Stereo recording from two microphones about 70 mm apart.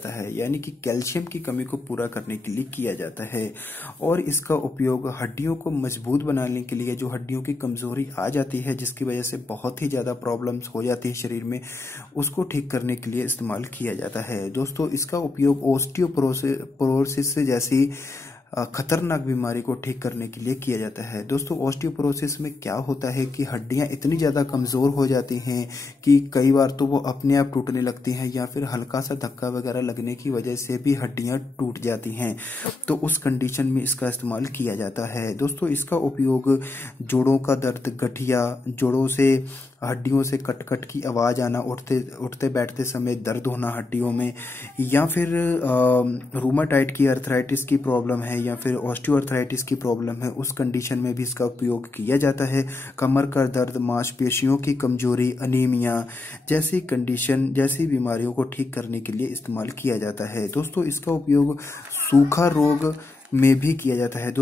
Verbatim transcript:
है, यानी कि कैल्शियम की कमी को पूरा करने के लिए किया जाता है। और इसका उपयोग हड्डियों को मजबूत बनाने के लिए, जो हड्डियों की कमजोरी आ जाती है जिसकी वजह से बहुत ही ज्यादा प्रॉब्लम्स हो जाती है शरीर में, उसको ठीक करने के लिए इस्तेमाल किया जाता है। दोस्तों, इसका उपयोग ऑस्टियोपोरोसिस जैसी खतरनाक बीमारी को ठीक करने के लिए किया जाता है। दोस्तों, ऑस्टियोपोरोसिस में क्या होता है कि हड्डियां इतनी ज्यादा कमजोर हो जाती हैं कि कई बार तो वो अपने आप टूटने लगती हैं, या फिर हल्का सा धक्का वगैरह लगने की वजह से भी हड्डियां टूट जाती हैं। तो उस कंडीशन में इसका इस्तेमाल किया जाता है। दोस्तों, इसका उपयोग जोड़ों का दर्द, गठिया, जोड़ों से हड्डियों से कट कट की आवाज आना, उठते उठते बैठते समय दर्द होना हड्डियों में, या फिर रूमाटाइड की अर्थराइटिस की प्रॉब्लम है, या फिर ऑस्टियोआर्थराइटिस की प्रॉब्लम है, उस कंडीशन में भी इसका उपयोग किया जाता है। कमर का दर्द, मांसपेशियों की कमजोरी, अनीमिया जैसी कंडीशन, जैसी बीमारियों को ठीक करने के लिए इस्तेमाल किया जाता है। दोस्तों, इसका उपयोग सूखा रोग में भी किया जाता है।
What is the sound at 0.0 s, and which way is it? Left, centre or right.
Speech, left.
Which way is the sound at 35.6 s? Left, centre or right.
Left.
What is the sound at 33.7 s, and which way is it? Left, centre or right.
Speech, left.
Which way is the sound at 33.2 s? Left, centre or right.
Left.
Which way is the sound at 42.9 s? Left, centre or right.
Left.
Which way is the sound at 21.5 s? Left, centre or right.
Left.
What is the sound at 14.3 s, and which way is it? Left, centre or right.
Speech, left.